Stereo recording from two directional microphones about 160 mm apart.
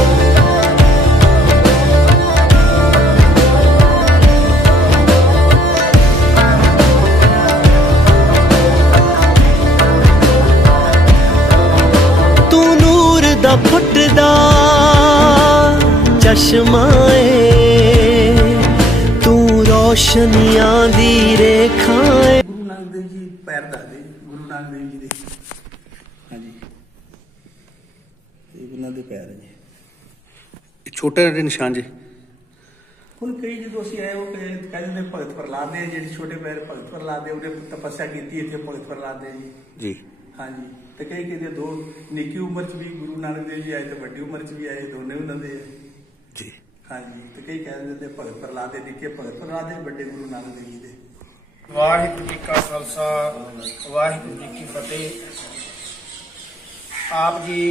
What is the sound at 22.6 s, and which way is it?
Mantra, 10° left (ahead or behind).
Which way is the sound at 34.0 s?
10° right (ahead or behind).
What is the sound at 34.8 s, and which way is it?
A man's voice, 15° left (ahead or behind).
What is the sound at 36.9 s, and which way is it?
Speech, 15° right (ahead or behind).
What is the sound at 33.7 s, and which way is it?
A man's voice, 10° left (ahead or behind).